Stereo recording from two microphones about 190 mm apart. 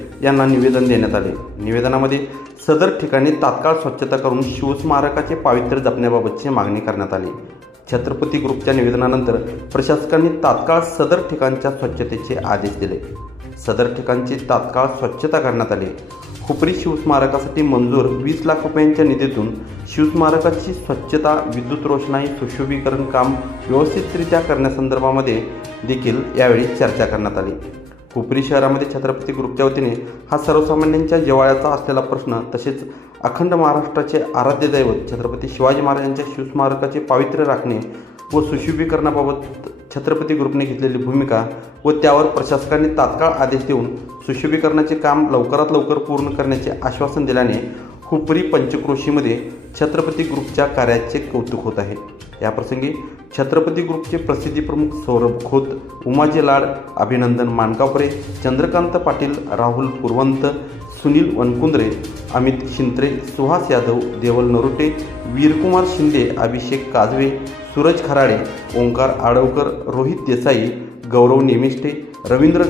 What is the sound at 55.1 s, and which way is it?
A man's voice, 10° left (ahead or behind).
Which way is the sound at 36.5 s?
15° left (ahead or behind).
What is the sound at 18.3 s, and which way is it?
A man's voice, 15° left (ahead or behind).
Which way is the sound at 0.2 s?
10° left (ahead or behind).